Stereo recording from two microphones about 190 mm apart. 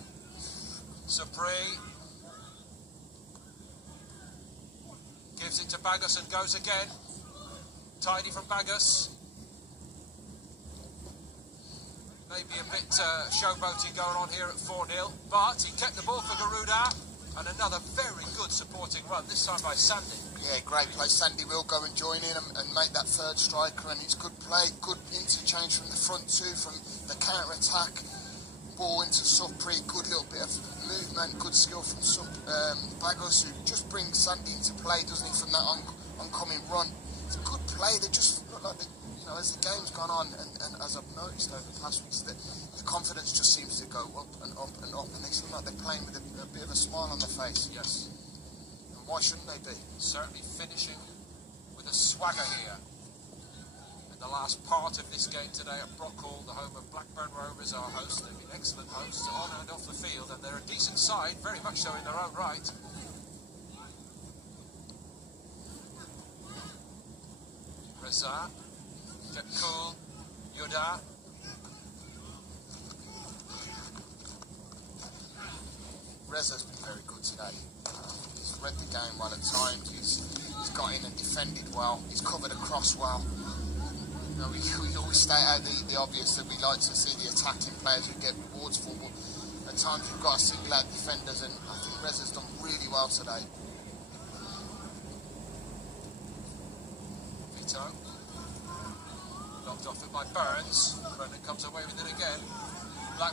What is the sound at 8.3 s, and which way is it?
Speech, 15° left (ahead or behind).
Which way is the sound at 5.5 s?
20° left (ahead or behind).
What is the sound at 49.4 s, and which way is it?
Speech, 15° left (ahead or behind).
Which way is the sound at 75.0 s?
15° left (ahead or behind).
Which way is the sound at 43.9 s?
25° left (ahead or behind).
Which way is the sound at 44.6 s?
10° left (ahead or behind).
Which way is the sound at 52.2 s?
15° left (ahead or behind).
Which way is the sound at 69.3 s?
20° left (ahead or behind).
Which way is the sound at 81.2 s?
15° left (ahead or behind).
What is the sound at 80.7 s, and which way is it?
Speech, 25° left (ahead or behind).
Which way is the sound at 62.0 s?
20° left (ahead or behind).